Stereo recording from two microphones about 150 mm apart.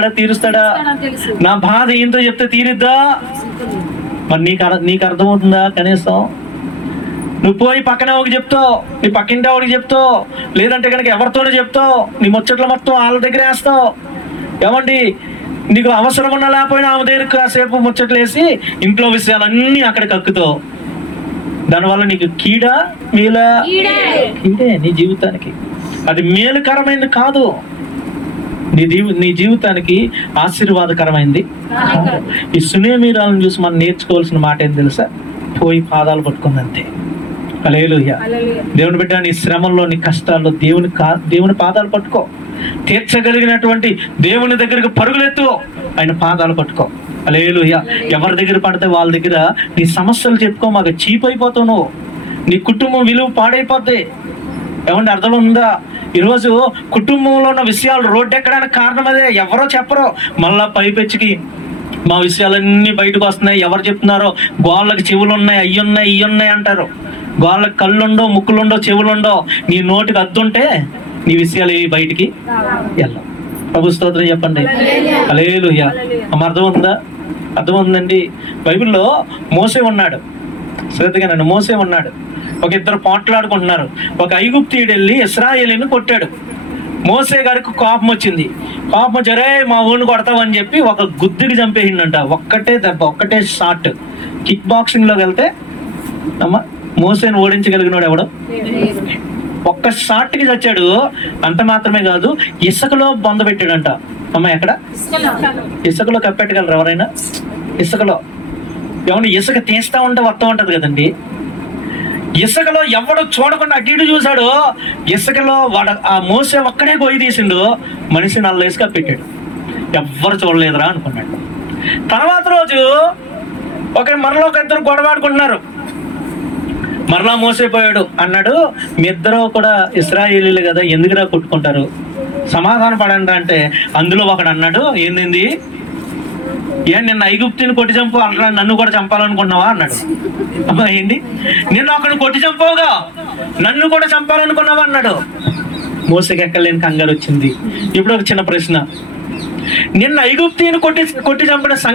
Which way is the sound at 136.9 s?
40° left (ahead or behind).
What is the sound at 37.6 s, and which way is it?
Speech, 40° left (ahead or behind).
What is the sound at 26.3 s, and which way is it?
Speech, 40° left (ahead or behind).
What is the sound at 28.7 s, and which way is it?
Speech, 45° left (ahead or behind).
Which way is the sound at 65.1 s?
45° left (ahead or behind).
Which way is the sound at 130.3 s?
45° left (ahead or behind).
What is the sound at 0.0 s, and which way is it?
A man's voice, 40° left (ahead or behind).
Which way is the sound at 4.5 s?
40° left (ahead or behind).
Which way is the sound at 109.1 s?
45° left (ahead or behind).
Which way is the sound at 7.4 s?
45° left (ahead or behind).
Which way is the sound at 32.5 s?
40° left (ahead or behind).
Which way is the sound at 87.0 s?
45° left (ahead or behind).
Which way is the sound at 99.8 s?
45° left (ahead or behind).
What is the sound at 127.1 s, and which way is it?
A man's voice, 40° left (ahead or behind).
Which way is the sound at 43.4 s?
45° left (ahead or behind).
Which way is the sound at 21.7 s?
45° left (ahead or behind).